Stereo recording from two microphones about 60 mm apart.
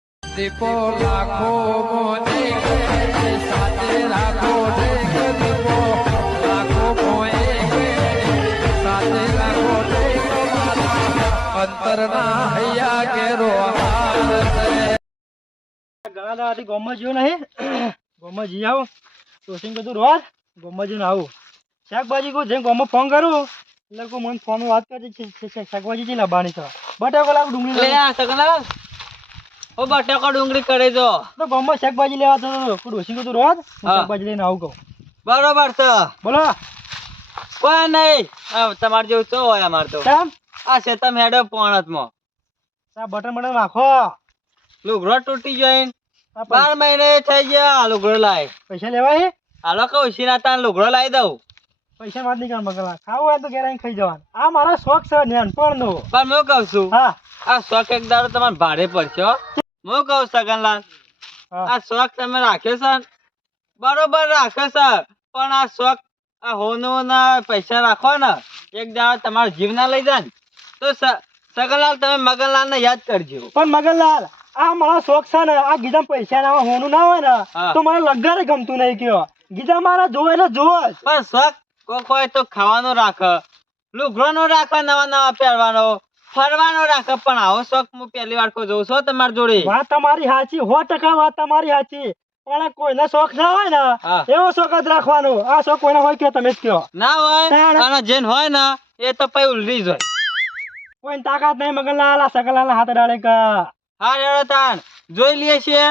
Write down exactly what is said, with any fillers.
દીપો લાખો મોને સાથે રાખો દીપો લાખો મોએ સાથે રાખો અંતરના હૈયા કેરો ઘણા દાડાથી ગોમમાં જ્યો નહીં ગોમમાં જી આવું તોસિંગ બધું રોજ ગોમમાં જઈને આવું શાકભાજી કહું જેમ ગોમમાં ફોન કરું એટલે કહું મને ફોન વાત કરતી શાકભાજી છે લાવવાની છે બટાકો લાવ ડુંગળી ઓ બટાકો ડુંગળી કરે જો તો ગોમમાં શાકભાજી લેવા તો ડોસિંગ બધું રોજ શાકભાજી લઈને આવું કહું બરોબર છે બોલો કોઈ નહીં તમારે જેવું તો હોય અમારે તો આ છે તમે હેડો પોણતમાં બટન બટન નાખો લુગડો તૂટી જાય બાર મહિને થઈ ગયા લુગડો લાય પૈસા લેવાય હાલો કહું ઉશીના તાન લુગડો લાવી દઉં પૈસા વાત નહીં કરવા ખાવું હોય તો ઘેર આવીને ખાઈ જવાનું આ મારો શોખ છે નાનપણનો પણ હું કહું છું હા આ શોખ એક દાડો તમારે ભારે પડશે હું કહું સગનલાલ આ શોખ તમે રાખ્યો છે બરોબર રાખ્યો છે પણ આ શોખ આ હોનો ના પૈસા રાખો ને એક દાડો તમારો જીવ ના લઈ જાય તો સગનલાલ તમે મગનલાલ ને યાદ કરજો પણ મગનલાલ આ મારા શોખ છે ને આ ગીધા પૈસા ના હોનું ના હોય ને તો મારે લગારે ગમતું નહીં કયો ગીધા મારા જોવે એટલે જોવે પણ શોખ કોક હોય તો ખાવાનો રાખે લુગડો નો રાખે નવા નવા પહેરવાનો ફરવાનો રાખે પણ આવો શોખ હું પહેલી વાર કો જોઉં છું તમારી જોડે વાત તમારી સાચી સો ટકા વાત તમારી સાચી પણ કોઈનો શોખ ના હોય ને એવો શોખ જ રાખવાનો આ શોખ કોઈનો હોય કે તમે જ કયો ના હોય અને જેન હોય ને એ તો પઈ ઉલરી જ હોય કોઈ તાકાત નહીં મગનલાલ સગનલાલ હાથ ડાળે કા હા રેડો તાણ જોઈ લઈએ છીએ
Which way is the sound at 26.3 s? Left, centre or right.
Centre.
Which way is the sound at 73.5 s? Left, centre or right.
Right.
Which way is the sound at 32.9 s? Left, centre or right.
Centre.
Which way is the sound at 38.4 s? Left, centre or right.
Centre.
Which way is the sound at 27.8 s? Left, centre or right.
Centre.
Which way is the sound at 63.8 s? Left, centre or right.
Left.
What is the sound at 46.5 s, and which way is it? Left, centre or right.
A man's voice, right.